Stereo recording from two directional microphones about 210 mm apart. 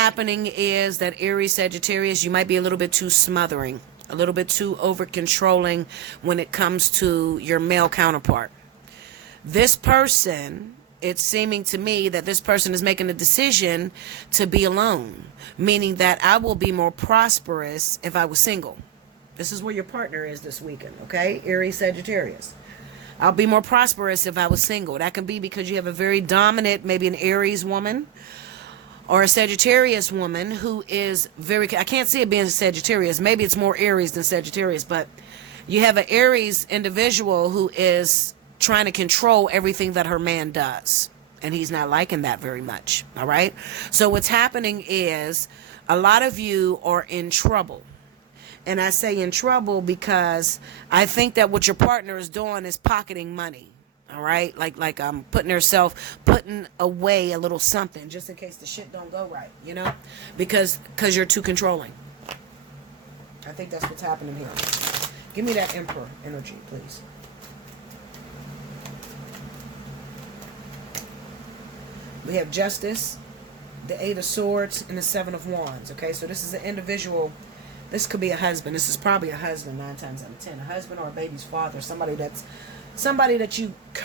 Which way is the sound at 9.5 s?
50° right (ahead or behind).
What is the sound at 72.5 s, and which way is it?
Speech, 50° right (ahead or behind).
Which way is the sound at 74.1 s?
50° right (ahead or behind).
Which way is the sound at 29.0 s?
55° right (ahead or behind).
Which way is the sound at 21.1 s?
55° right (ahead or behind).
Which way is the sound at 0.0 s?
55° right (ahead or behind).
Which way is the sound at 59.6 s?
55° right (ahead or behind).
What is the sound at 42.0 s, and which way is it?
A man's voice, 55° right (ahead or behind).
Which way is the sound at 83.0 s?
50° right (ahead or behind).